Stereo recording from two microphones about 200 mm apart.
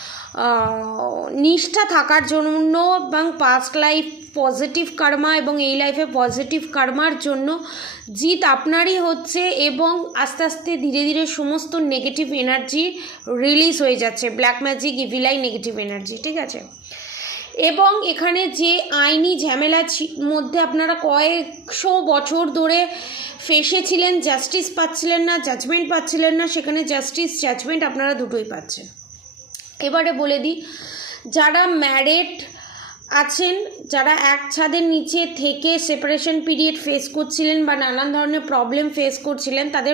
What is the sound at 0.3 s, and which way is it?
A woman's voice, 20° left (ahead or behind).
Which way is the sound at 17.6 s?
20° left (ahead or behind).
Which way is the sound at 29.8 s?
20° left (ahead or behind).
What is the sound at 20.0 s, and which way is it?
A woman's voice, 20° left (ahead or behind).